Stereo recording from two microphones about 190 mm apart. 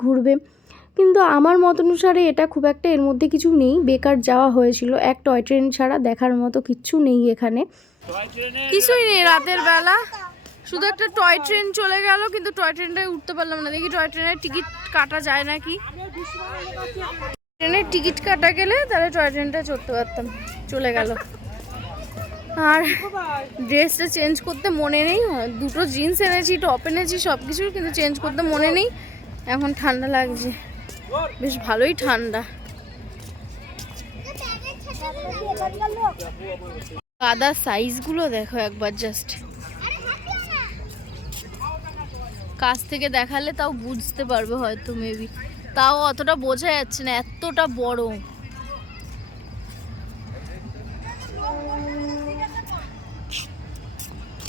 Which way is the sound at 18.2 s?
15° right (ahead or behind).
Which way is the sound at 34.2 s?
40° right (ahead or behind).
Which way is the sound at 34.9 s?
15° right (ahead or behind).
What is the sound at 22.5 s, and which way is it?
Speech, 10° right (ahead or behind).